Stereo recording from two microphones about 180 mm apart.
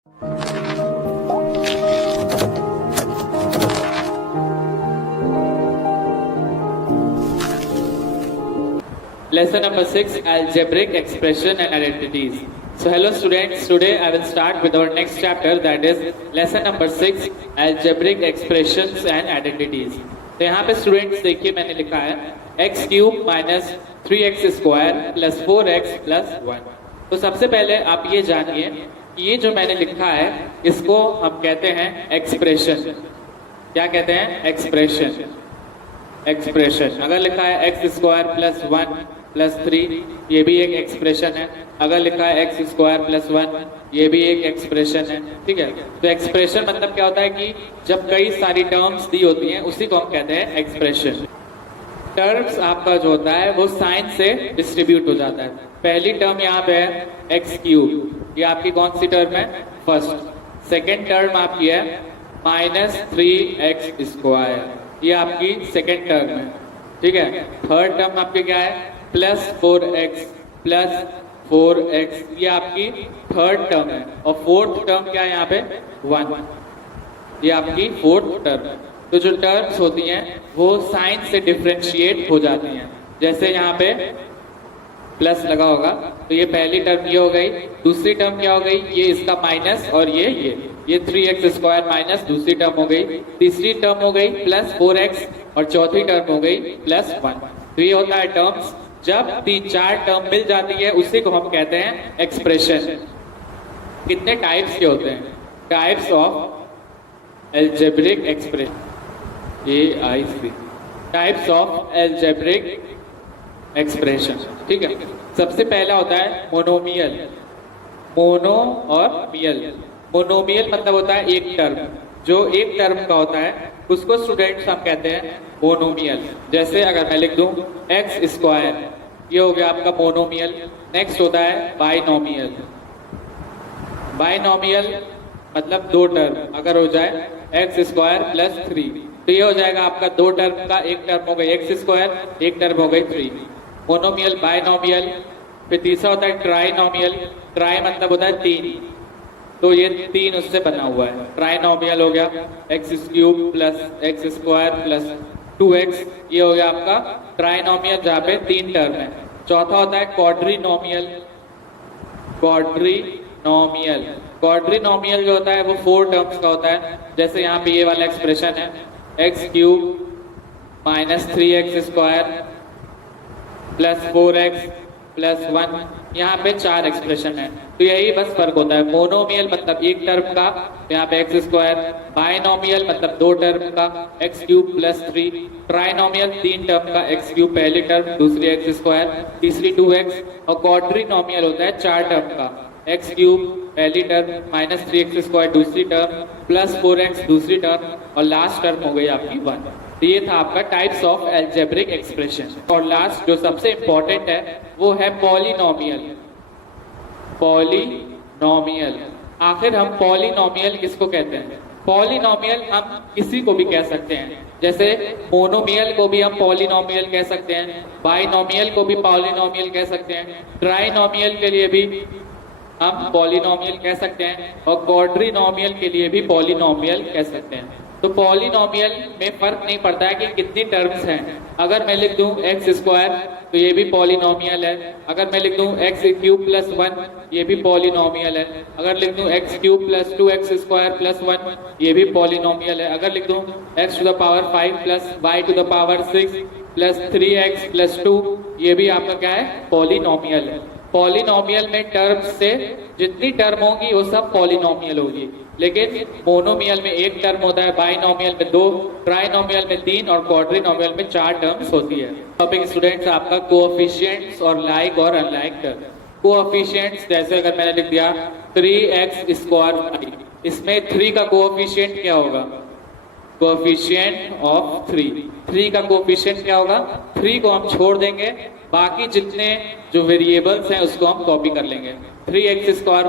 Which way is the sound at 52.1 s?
60° left (ahead or behind).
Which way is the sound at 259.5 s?
60° left (ahead or behind).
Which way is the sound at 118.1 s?
60° left (ahead or behind).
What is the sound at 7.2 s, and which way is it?
Music, centre (ahead or behind).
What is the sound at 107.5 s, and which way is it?
A man's voice, 60° left (ahead or behind).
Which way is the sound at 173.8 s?
60° left (ahead or behind).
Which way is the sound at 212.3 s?
60° left (ahead or behind).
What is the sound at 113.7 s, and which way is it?
A man's voice, 60° left (ahead or behind).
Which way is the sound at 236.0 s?
60° left (ahead or behind).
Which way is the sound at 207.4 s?
60° left (ahead or behind).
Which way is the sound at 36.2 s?
60° left (ahead or behind).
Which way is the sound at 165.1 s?
60° left (ahead or behind).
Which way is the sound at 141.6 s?
60° left (ahead or behind).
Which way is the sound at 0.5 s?
Centre (ahead or behind).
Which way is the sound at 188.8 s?
60° left (ahead or behind).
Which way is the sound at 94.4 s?
60° left (ahead or behind).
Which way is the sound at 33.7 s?
60° left (ahead or behind).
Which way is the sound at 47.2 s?
60° left (ahead or behind).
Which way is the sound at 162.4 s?
60° left (ahead or behind).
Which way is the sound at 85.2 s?
60° left (ahead or behind).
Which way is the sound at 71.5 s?
60° left (ahead or behind).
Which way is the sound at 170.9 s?
60° left (ahead or behind).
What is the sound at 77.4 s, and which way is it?
A man's voice, 60° left (ahead or behind).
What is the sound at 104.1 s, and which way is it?
A man's voice, 60° left (ahead or behind).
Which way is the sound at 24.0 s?
60° left (ahead or behind).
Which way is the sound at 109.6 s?
60° left (ahead or behind).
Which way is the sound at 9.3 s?
60° left (ahead or behind).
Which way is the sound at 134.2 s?
60° left (ahead or behind).